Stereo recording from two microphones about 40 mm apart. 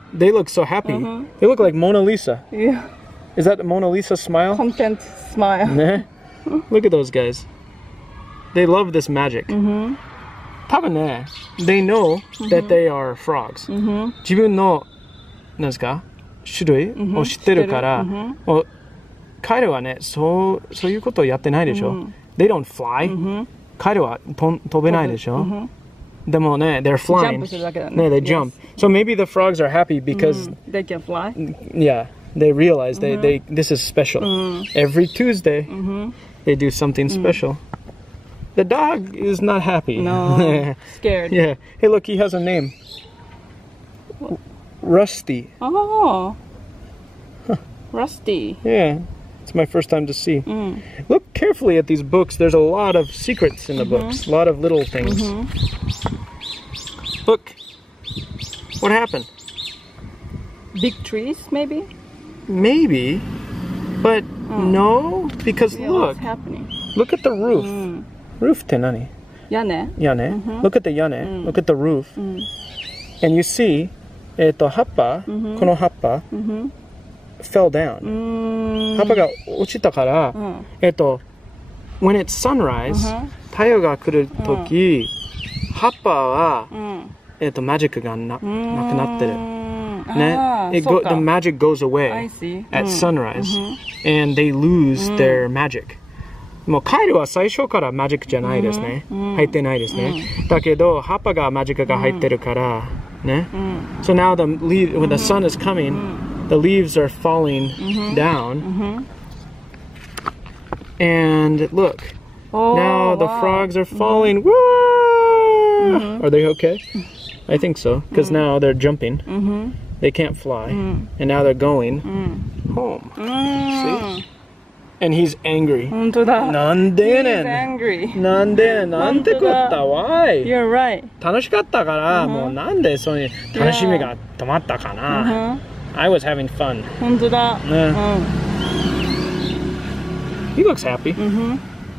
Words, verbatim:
They look so happy. Uh-huh. They look like Mona Lisa. Yeah. Is that the Mona Lisa smile? Content smile.ね. Look at those guys. They love this magic. Mm-hmm. 多分ね、they know that they are frogs. Mm-hmm. 自分のなんですか種類を知ってるから、mm-hmm. 彼はね、そうそういうことをやってないでしょ。Mm-hmm. They don't fly. Mm-hmm. 彼は飛べないでしょ。Mm-hmm. でもね、they're flying. ジャンプするだけだね。ね、they jump. So maybe the frogs are happy because mm-hmm. they can fly. Yeah, they realize mm-hmm. they they this is special. Mm-hmm. Every Tuesday, mm-hmm. they do something special. Mm-hmm. The dog is not happy. No, scared. Yeah. Hey, look, he has a name. What? Rusty. Oh, huh. Rusty. Yeah. It's my first time to see. Mm. Look carefully at these books. There's a lot of secrets in the mm-hmm. books. A lot of little things. Mm-hmm. Look. What happened? Big trees, maybe? Maybe. But oh. no, because yeah, look. What's happening? Look at the roof. Mm. Roof te nani? Yane. Yane. Mm-hmm. Look at the yane. Mm. Look at the roof. Mm. And you see, eto happa, mm-hmm. kono happa, mm-hmm. fell down. Mm. 葉っぱが落ちたから、うん、えっと when it's sunrise、uh-huh. 太陽が来るとき、うん、葉っぱは、うん、えっとマジックが な, なくなってる。ね、it go, the magic goes away I see. at、うん、sunrise、mm-hmm. and they lose、うん、their magic。もうカエルは最初からマジックじゃないですね。うん、入ってないですね。うん、だけど葉っぱがマジックが入ってるから、うん、ね。うん、so now the leaf when the sun is coming、うん、the leaves are falling mm-hmm. down. Mm-hmm. And look, oh, now the wow. frogs are falling. Mm-hmm. Mm-hmm. Are they okay? I think so, because mm-hmm. now they're jumping. Mm-hmm. They can't fly, mm-hmm. and now they're going mm-hmm. home. Mm-hmm. See? And he's angry. He's angry. Why? You're right. 楽しかったから、もうなんでそういう楽しみが止まったかな。I was having fun. 本当だ。ね。He looks happy. Mm-hmm.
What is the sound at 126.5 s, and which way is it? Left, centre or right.
Speech, centre.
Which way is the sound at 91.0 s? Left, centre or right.
Right.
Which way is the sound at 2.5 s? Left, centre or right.
Centre.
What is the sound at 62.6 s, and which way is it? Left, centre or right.
Vehicle, centre.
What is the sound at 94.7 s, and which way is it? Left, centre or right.
Speech, centre.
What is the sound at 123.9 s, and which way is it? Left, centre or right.
Speech, centre.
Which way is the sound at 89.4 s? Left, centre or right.
Right.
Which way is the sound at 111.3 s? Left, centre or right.
Centre.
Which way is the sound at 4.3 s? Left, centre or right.
Centre.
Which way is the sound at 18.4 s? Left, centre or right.
Centre.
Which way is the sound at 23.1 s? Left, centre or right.
Centre.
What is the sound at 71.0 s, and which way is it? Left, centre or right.
Speech, centre.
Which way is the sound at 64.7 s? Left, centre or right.
Centre.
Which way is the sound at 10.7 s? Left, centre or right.
Centre.